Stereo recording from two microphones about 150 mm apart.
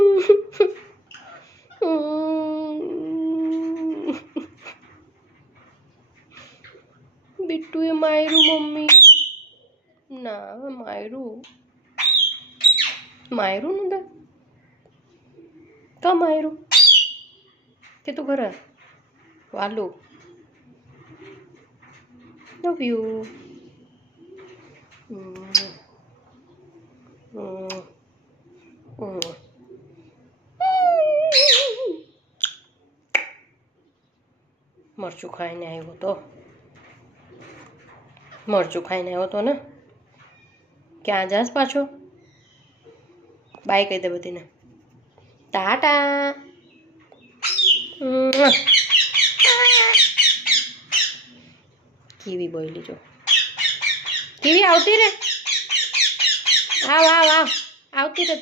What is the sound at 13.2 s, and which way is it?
A woman's voice, 20° left (ahead or behind).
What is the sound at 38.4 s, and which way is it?
Speech, 20° left (ahead or behind).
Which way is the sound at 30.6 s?
20° left (ahead or behind).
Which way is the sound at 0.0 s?
25° left (ahead or behind).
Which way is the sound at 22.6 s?
20° left (ahead or behind).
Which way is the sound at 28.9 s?
15° left (ahead or behind).